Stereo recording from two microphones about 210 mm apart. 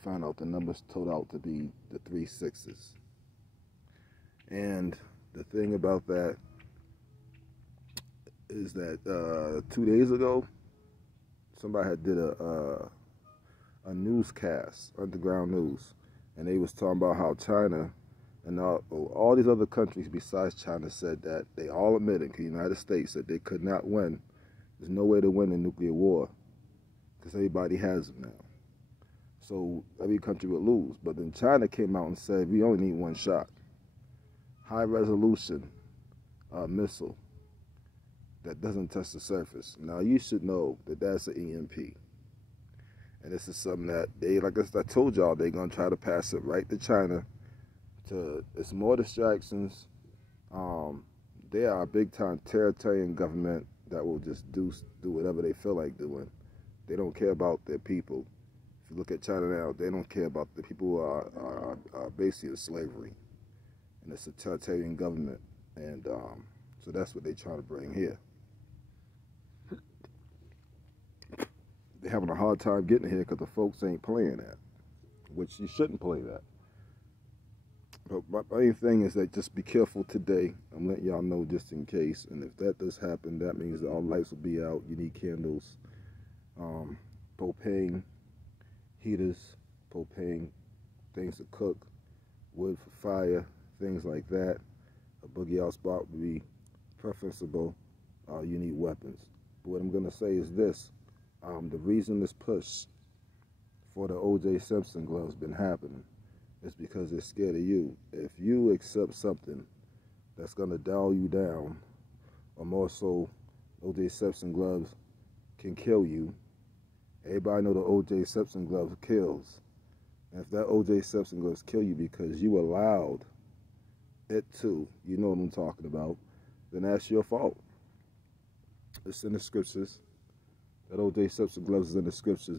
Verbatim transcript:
found out the numbers totaled out to be the three sixes. And the thing about that is that uh, two days ago, somebody had did a uh, a newscast, underground news, and they was talking about how China and all, all these other countries besides China said that they all admitted, the United States, that they could not win. There's no way to win a nuclear war because everybody has them now. So every country would lose. But then China came out and said, we only need one shot. High resolution uh, missile that doesn't touch the surface. Now you should know that that's an E M P. And this is something that they, like I told y'all, they're going to try to pass it right to China. To, it's more distractions. Um, they are a big-time authoritarian government that will just do, do whatever they feel like doing. They don't care about their people. If you look at China now, they don't care about the people who are, are, are basically in slavery. And it's a totalitarian government. And um, so that's what they're trying to bring here. They're having a hard time getting here because the folks ain't playing that, which you shouldn't play that. But my main thing is that just be careful today. I'm letting y'all know just in case. And if that does happen, that means that all lights will be out. You need candles, um, propane, heaters, propane, things to cook, wood for fire, things like that. A boogie out spot would be preferable. Uh, you need weapons. But what I'm going to say is this. Um, the reason this push for the O J Simpson gloves been happening is because they're scared of you. If you accept something that's going to dial you down, or more so, O J Simpson gloves can kill you. Everybody know the O J Simpson gloves kills. And if that O J Simpson gloves kill you because you allowed it to, you know what I'm talking about, then that's your fault. It's in the scriptures. That O J Simpson gloves is in the scriptures.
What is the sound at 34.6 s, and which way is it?
A man's voice, 5° right (ahead or behind).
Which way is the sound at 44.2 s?
5° right (ahead or behind).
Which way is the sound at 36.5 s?
5° right (ahead or behind).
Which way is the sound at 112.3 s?
10° right (ahead or behind).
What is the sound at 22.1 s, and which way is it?
Speech, 5° right (ahead or behind).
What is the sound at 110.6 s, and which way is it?
Speech, 10° right (ahead or behind).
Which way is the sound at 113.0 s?
10° right (ahead or behind).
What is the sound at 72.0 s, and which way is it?
Speech, centre (ahead or behind).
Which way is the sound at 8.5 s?
10° right (ahead or behind).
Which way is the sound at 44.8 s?
5° right (ahead or behind).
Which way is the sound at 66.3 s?
5° right (ahead or behind).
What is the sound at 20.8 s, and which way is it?
Speech, 20° right (ahead or behind).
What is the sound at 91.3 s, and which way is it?
Speech, 25° right (ahead or behind).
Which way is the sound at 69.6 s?
15° right (ahead or behind).